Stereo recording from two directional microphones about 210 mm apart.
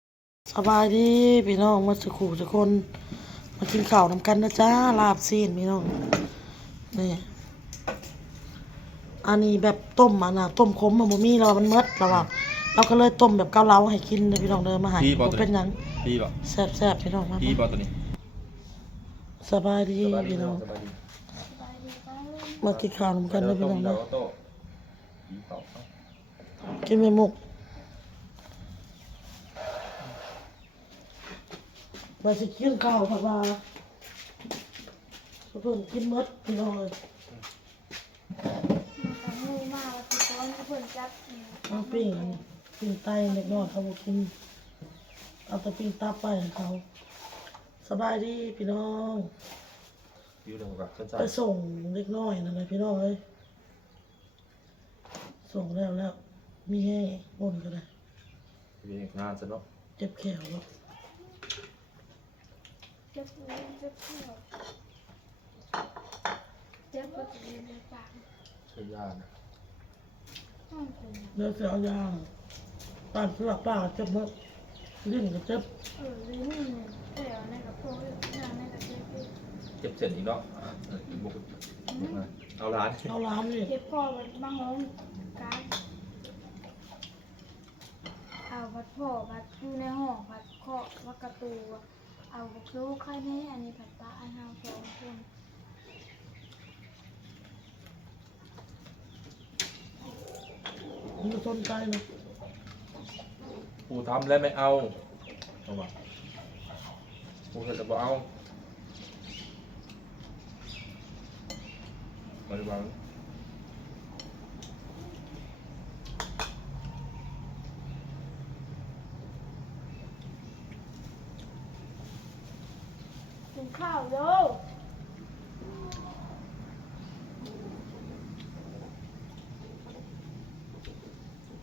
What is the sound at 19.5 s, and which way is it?
Speech, 5° right (ahead or behind).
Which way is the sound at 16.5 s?
Centre (ahead or behind).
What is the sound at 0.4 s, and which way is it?
Speech, centre (ahead or behind).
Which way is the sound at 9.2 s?
5° left (ahead or behind).